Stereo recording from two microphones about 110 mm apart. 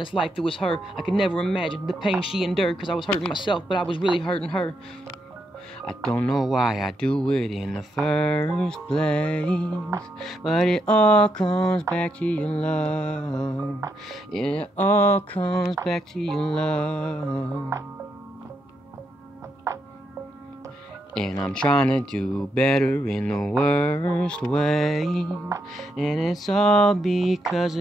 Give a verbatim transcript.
This life, it was her. I could never imagine the pain she endured, because I was hurting myself, but I was really hurting her. I don't know why I do it in the first place, but it all comes back to your love. It all comes back to your love. And I'm trying to do better in the worst way, and it's all because of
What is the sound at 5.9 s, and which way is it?
Speech, 10° left (ahead or behind).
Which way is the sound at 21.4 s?
10° left (ahead or behind).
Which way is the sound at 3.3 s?
45° left (ahead or behind).